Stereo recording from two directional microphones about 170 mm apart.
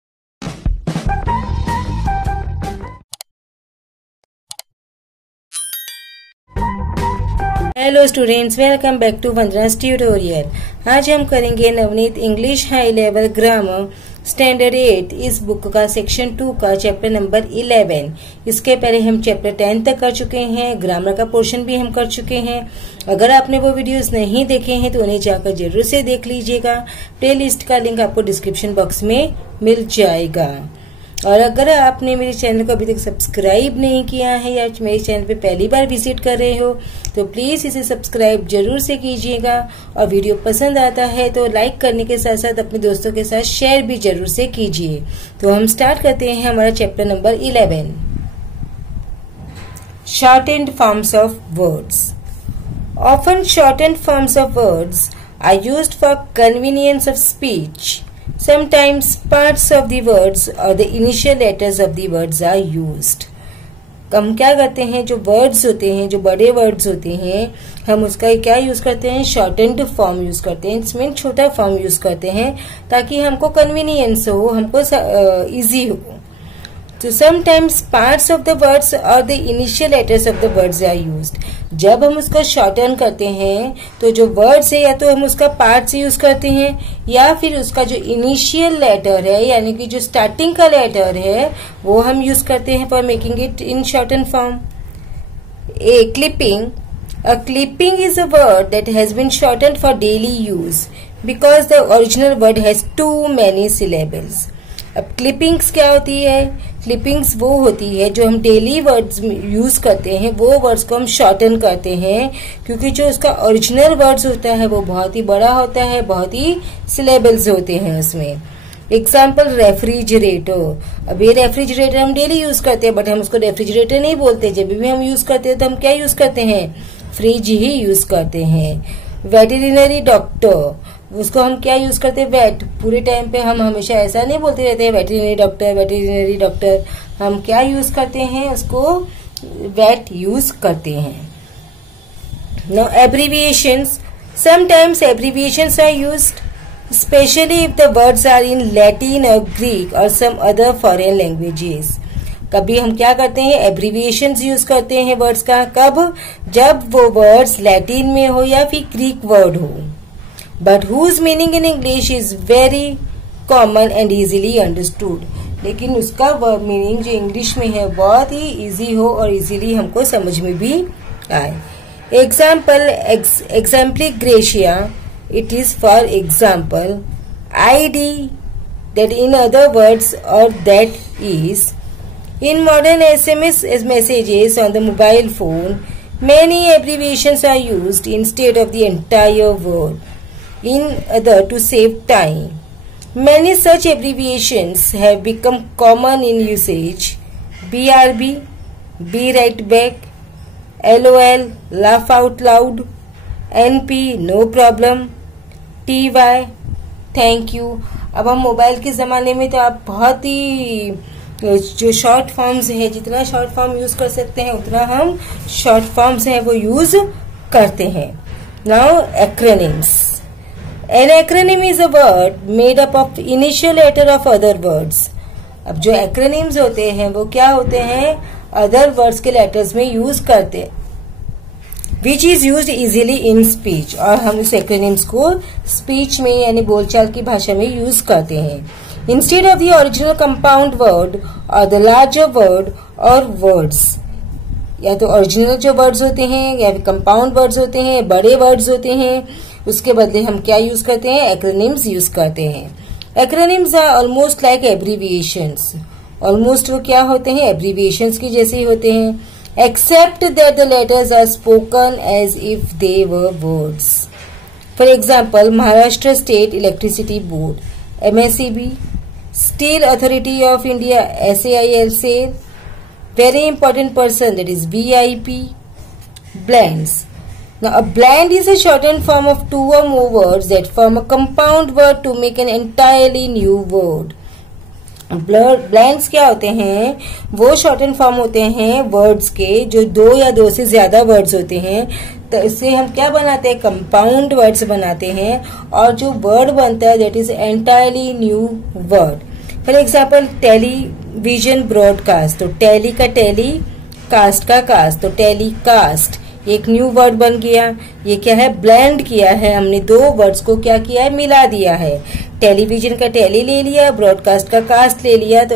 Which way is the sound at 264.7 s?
35° right (ahead or behind).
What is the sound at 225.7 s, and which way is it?
Speech, 35° right (ahead or behind).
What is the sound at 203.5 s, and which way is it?
A woman's voice, 45° right (ahead or behind).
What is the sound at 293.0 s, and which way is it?
Speech, 35° right (ahead or behind).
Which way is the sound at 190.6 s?
45° right (ahead or behind).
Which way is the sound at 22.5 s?
40° right (ahead or behind).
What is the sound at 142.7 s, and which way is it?
Speech, 50° right (ahead or behind).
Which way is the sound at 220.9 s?
40° right (ahead or behind).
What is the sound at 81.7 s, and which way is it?
Speech, 35° right (ahead or behind).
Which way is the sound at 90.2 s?
35° right (ahead or behind).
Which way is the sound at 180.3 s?
40° right (ahead or behind).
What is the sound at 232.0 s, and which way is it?
Speech, 45° right (ahead or behind).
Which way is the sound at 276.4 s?
40° right (ahead or behind).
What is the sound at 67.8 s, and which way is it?
Speech, 45° right (ahead or behind).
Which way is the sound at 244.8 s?
30° right (ahead or behind).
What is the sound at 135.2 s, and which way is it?
Speech, 35° right (ahead or behind).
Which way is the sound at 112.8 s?
40° right (ahead or behind).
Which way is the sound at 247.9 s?
30° right (ahead or behind).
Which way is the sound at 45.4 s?
45° right (ahead or behind).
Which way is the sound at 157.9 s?
40° right (ahead or behind).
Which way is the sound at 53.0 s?
45° right (ahead or behind).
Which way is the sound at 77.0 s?
40° right (ahead or behind).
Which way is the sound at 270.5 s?
30° right (ahead or behind).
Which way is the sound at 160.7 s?
40° right (ahead or behind).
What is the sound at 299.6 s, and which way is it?
Speech, 40° right (ahead or behind).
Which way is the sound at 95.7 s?
45° right (ahead or behind).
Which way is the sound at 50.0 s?
35° right (ahead or behind).